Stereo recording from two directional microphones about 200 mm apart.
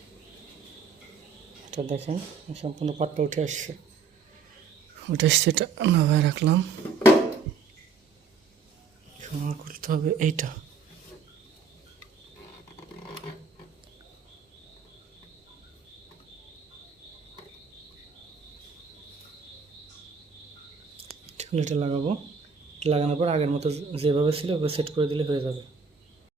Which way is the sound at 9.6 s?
45° right (ahead or behind).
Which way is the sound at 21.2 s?
35° right (ahead or behind).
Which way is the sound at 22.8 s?
30° right (ahead or behind).